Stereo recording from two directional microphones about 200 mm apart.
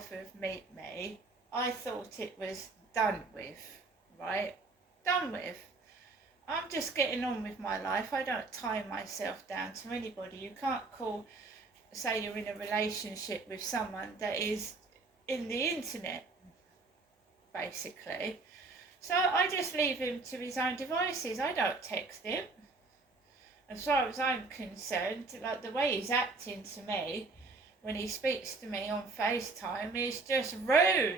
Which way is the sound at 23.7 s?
15° left (ahead or behind).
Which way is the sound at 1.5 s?
15° left (ahead or behind).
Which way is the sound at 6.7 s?
15° left (ahead or behind).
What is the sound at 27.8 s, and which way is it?
A woman's voice, 15° left (ahead or behind).